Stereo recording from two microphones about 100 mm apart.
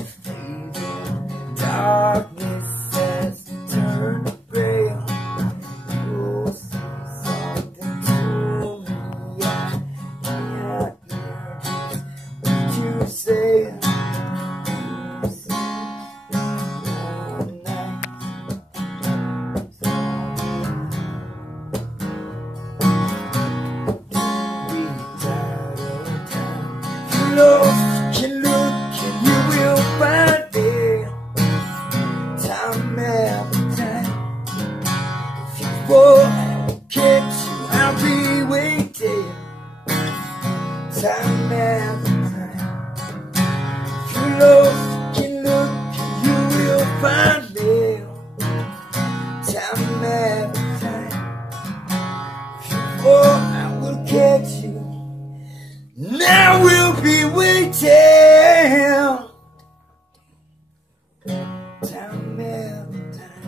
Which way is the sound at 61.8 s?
Centre (ahead or behind).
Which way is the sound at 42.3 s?
5° left (ahead or behind).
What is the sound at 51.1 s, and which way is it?
Music, 10° left (ahead or behind).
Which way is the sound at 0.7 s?
5° left (ahead or behind).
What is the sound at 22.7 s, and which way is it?
Music, centre (ahead or behind).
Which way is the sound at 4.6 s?
20° left (ahead or behind).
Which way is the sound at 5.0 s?
10° left (ahead or behind).